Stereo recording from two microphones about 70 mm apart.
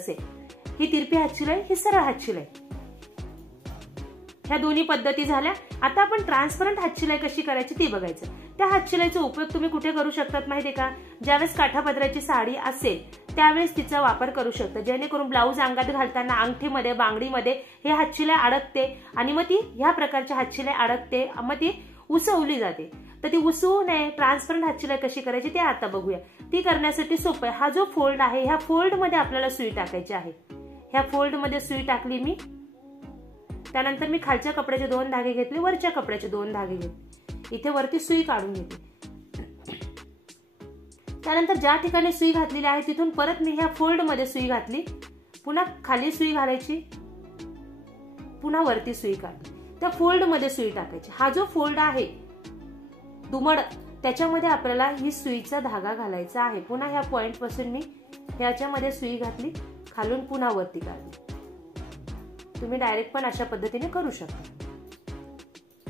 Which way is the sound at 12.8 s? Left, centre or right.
Left.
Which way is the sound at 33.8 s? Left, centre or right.
Left.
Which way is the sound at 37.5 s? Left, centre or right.
Left.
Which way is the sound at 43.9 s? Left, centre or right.
Left.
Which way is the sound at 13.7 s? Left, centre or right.
Left.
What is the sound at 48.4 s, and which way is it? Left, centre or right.
A woman's voice, left.